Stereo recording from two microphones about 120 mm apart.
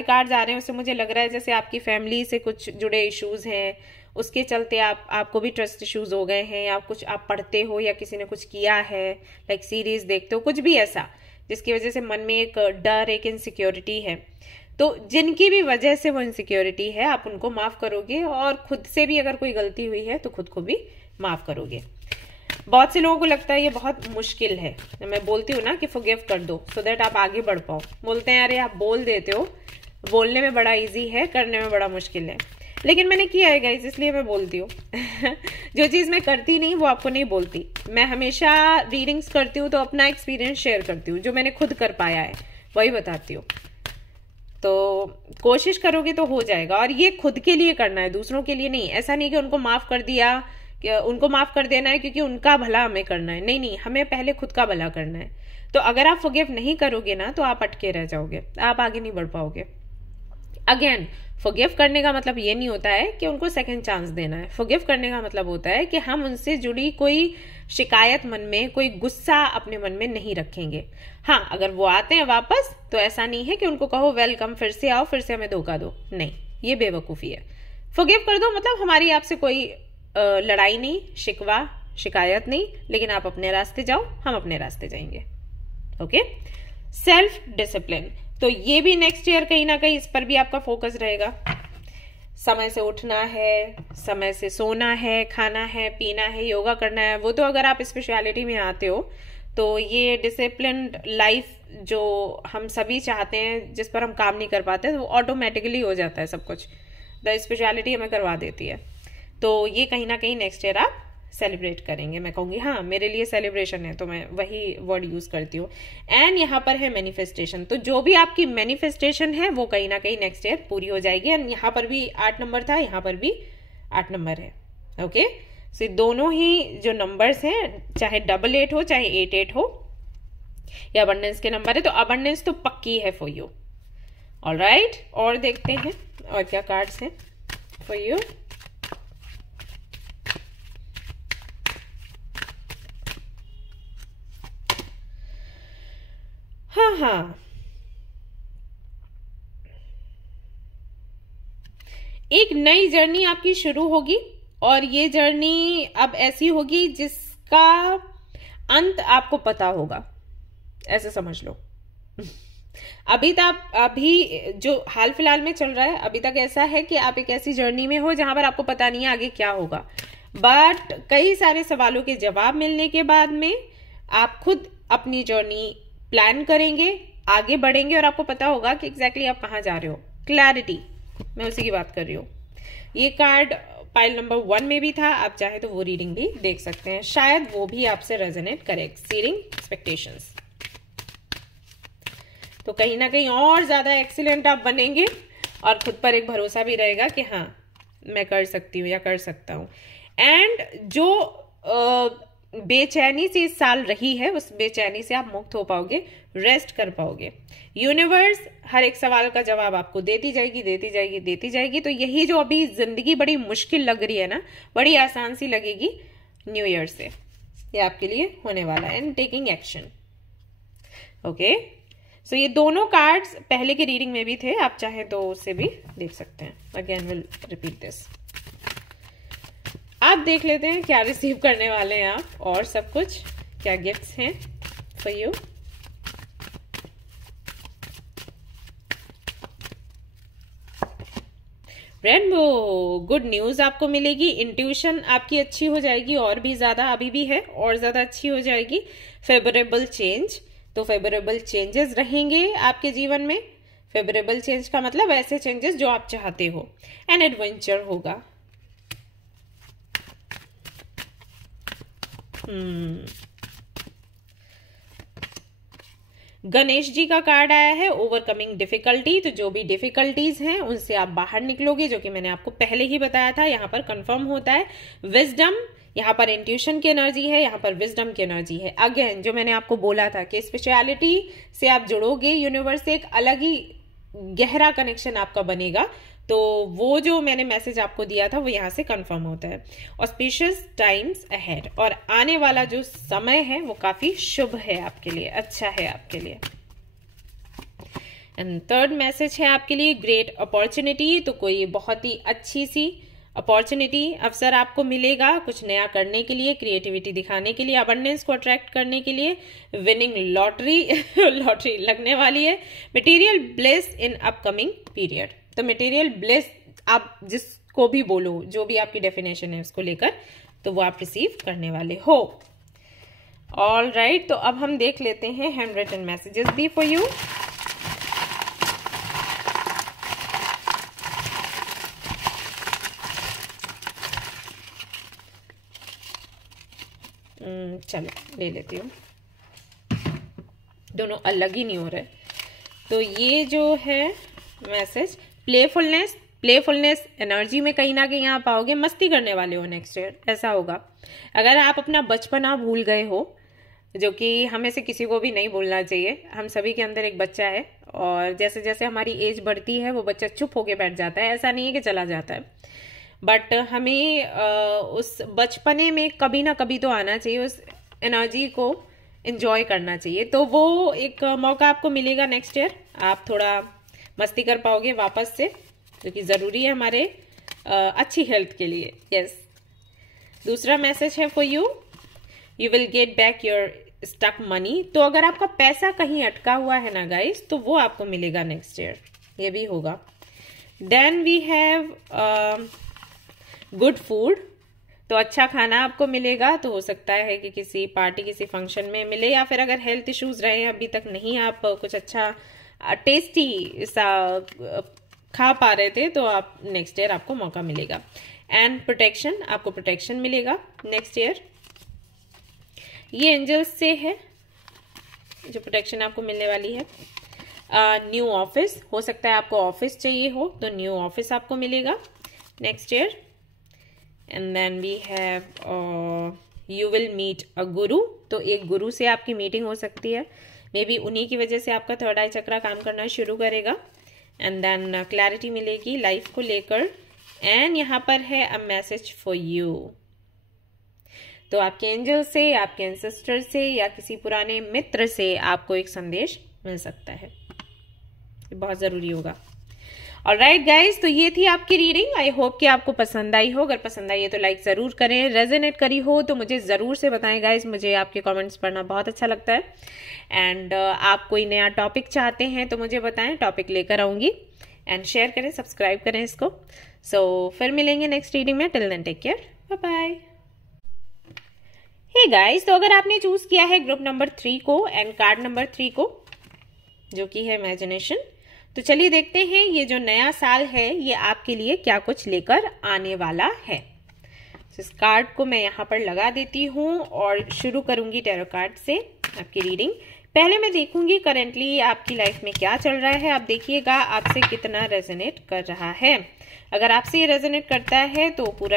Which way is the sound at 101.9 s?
15° right (ahead or behind).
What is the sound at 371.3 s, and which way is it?
A woman's voice, 60° right (ahead or behind).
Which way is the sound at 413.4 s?
60° right (ahead or behind).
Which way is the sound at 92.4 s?
30° right (ahead or behind).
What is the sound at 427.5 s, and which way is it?
A woman's voice, 55° right (ahead or behind).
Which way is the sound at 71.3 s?
10° right (ahead or behind).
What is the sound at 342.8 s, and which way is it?
A woman's voice, 45° right (ahead or behind).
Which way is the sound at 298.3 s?
60° right (ahead or behind).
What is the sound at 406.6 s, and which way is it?
Speech, 35° right (ahead or behind).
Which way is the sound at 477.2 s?
40° right (ahead or behind).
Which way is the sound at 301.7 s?
35° right (ahead or behind).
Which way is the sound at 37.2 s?
15° right (ahead or behind).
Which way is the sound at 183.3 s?
45° right (ahead or behind).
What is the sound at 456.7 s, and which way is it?
Speech, 20° right (ahead or behind).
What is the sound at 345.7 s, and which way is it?
A woman's voice, 15° right (ahead or behind).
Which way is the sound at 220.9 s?
10° left (ahead or behind).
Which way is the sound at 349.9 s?
20° right (ahead or behind).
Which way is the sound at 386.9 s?
50° right (ahead or behind).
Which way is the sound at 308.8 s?
45° right (ahead or behind).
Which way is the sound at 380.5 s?
50° right (ahead or behind).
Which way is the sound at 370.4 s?
35° right (ahead or behind).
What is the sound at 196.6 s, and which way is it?
Speech, 60° right (ahead or behind).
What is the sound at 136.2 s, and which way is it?
A woman's voice, 30° right (ahead or behind).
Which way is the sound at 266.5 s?
65° right (ahead or behind).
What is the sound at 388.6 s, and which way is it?
Speech, 35° right (ahead or behind).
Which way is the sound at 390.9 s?
50° right (ahead or behind).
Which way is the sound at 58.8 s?
5° right (ahead or behind).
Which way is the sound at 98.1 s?
15° right (ahead or behind).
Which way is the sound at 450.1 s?
15° right (ahead or behind).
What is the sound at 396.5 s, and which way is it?
A woman's voice, 40° right (ahead or behind).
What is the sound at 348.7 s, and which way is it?
Speech, 40° right (ahead or behind).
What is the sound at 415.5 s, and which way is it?
Speech, 55° right (ahead or behind).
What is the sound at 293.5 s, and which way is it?
Speech, 10° right (ahead or behind).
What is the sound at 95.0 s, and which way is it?
A woman's voice, 5° right (ahead or behind).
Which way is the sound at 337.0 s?
50° right (ahead or behind).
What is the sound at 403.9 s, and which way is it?
Speech, 15° right (ahead or behind).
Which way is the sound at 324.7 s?
20° right (ahead or behind).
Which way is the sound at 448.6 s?
55° right (ahead or behind).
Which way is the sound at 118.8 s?
5° right (ahead or behind).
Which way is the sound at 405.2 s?
45° right (ahead or behind).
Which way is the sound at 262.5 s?
70° right (ahead or behind).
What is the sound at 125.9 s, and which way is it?
A woman's voice, 5° left (ahead or behind).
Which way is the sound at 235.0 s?
60° right (ahead or behind).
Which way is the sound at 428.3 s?
30° right (ahead or behind).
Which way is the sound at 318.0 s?
40° right (ahead or behind).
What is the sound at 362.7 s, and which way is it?
Speech, 40° right (ahead or behind).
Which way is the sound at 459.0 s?
15° right (ahead or behind).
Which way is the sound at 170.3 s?
20° right (ahead or behind).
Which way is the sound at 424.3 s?
60° right (ahead or behind).